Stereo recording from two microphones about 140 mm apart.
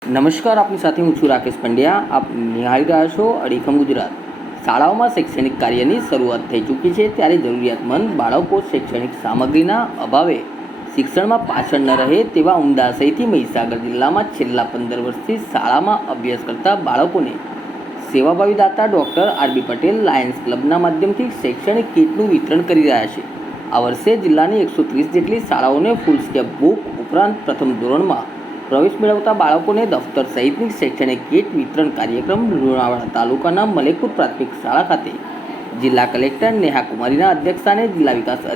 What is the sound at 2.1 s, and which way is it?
Speech, 5° left (ahead or behind).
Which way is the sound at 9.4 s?
5° left (ahead or behind).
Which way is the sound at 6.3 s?
60° left (ahead or behind).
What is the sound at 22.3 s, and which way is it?
Speech, 5° left (ahead or behind).